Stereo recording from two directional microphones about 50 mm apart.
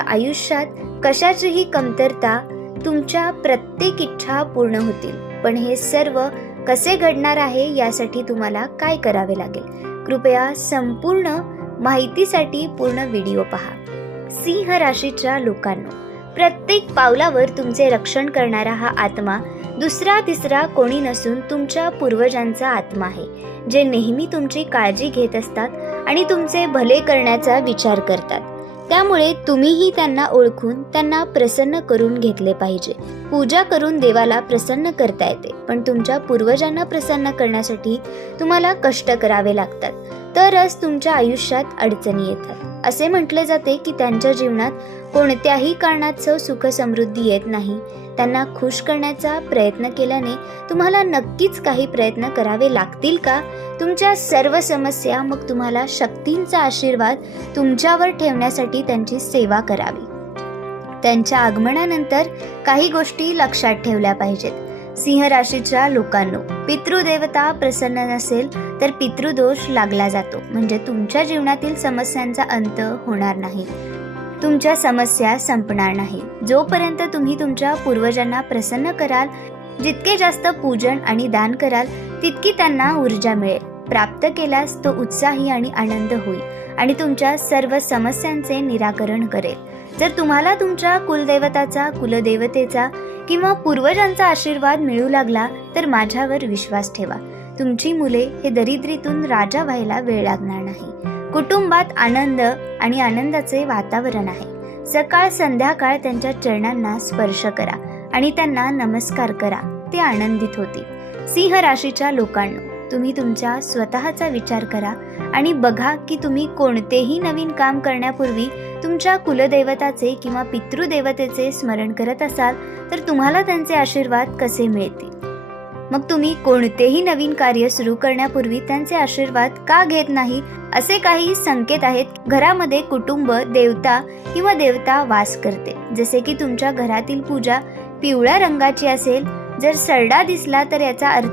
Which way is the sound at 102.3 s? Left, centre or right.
Right.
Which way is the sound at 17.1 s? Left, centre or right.
Centre.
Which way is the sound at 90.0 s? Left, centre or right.
Right.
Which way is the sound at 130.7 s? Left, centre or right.
Right.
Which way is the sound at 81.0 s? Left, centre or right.
Right.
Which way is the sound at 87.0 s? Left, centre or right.
Right.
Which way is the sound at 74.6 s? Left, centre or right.
Right.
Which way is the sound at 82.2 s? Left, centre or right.
Right.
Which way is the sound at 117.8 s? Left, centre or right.
Right.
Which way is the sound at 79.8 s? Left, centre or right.
Right.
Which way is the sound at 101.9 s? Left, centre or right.
Right.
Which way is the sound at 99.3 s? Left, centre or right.
Right.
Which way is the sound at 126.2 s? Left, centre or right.
Right.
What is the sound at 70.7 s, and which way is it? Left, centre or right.
A woman's voice, right.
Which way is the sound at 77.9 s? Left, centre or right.
Right.